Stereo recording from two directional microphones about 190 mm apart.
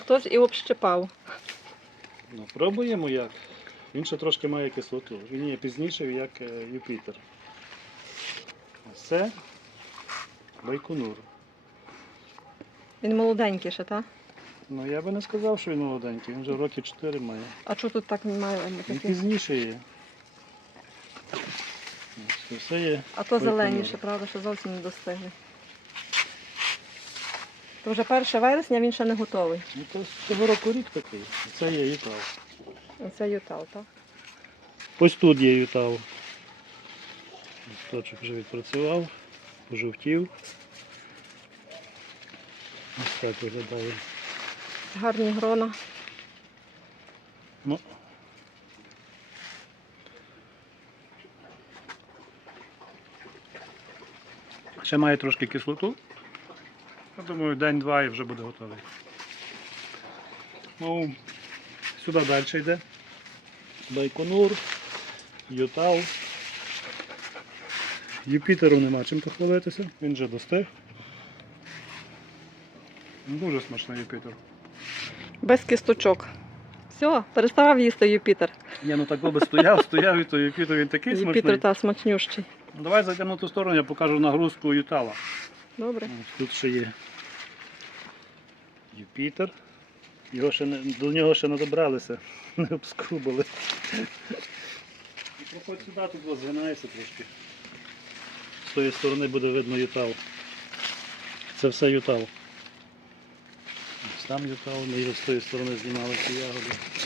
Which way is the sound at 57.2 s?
5° right (ahead or behind).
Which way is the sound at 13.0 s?
5° left (ahead or behind).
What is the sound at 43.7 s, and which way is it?
Speech, 35° right (ahead or behind).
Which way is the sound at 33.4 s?
15° left (ahead or behind).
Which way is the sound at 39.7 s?
45° right (ahead or behind).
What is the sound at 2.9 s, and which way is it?
Speech, 25° right (ahead or behind).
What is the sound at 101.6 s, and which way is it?
Speech, 35° right (ahead or behind).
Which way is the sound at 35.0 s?
40° right (ahead or behind).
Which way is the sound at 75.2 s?
Centre (ahead or behind).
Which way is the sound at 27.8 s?
15° left (ahead or behind).